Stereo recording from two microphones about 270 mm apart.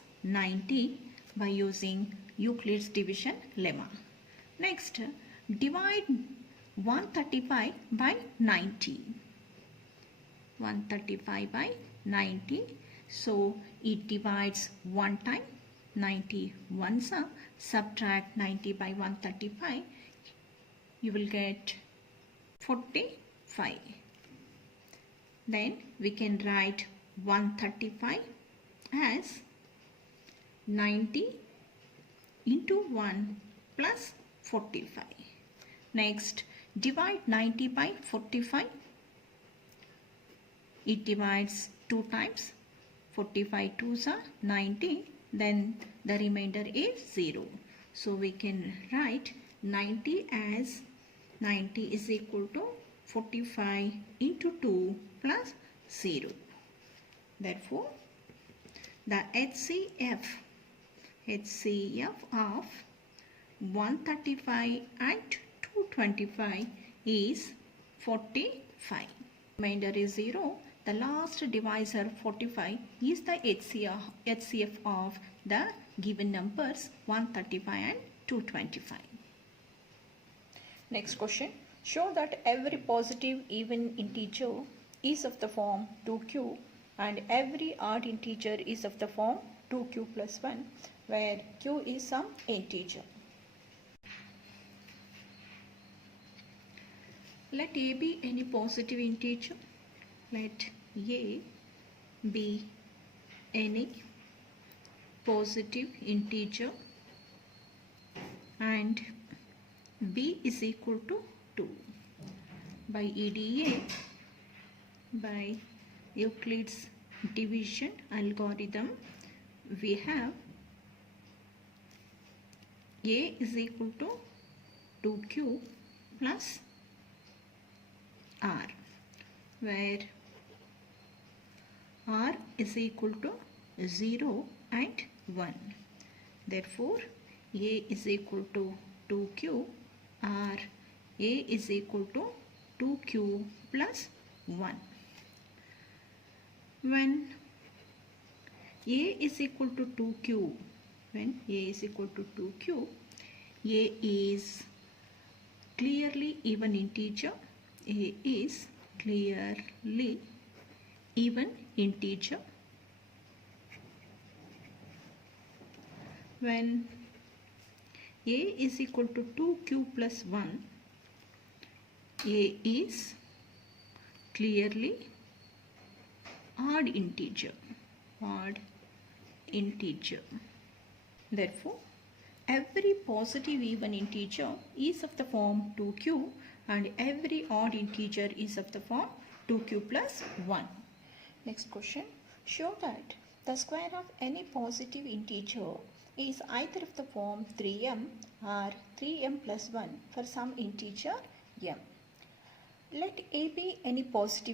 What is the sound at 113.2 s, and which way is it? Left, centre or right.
A woman's voice, left.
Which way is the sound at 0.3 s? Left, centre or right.
Left.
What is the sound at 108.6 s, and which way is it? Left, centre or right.
Speech, left.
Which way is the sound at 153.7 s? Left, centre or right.
Left.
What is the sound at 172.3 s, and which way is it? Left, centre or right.
A woman's voice, left.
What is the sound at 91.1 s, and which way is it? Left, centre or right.
A woman's voice, centre.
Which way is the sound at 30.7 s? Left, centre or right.
Left.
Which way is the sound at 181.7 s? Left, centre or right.
Left.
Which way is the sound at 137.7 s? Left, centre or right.
Left.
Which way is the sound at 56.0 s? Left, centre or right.
Left.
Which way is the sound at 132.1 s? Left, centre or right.
Left.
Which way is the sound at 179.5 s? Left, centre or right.
Left.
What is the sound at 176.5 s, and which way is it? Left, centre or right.
A woman's voice, left.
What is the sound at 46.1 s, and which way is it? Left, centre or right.
A woman's voice, left.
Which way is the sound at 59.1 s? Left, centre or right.
Left.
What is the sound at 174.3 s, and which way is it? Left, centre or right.
Speech, left.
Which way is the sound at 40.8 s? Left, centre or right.
Left.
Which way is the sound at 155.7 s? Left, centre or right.
Left.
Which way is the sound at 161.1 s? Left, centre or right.
Left.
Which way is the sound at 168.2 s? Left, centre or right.
Left.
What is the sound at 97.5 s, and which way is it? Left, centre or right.
Speech, left.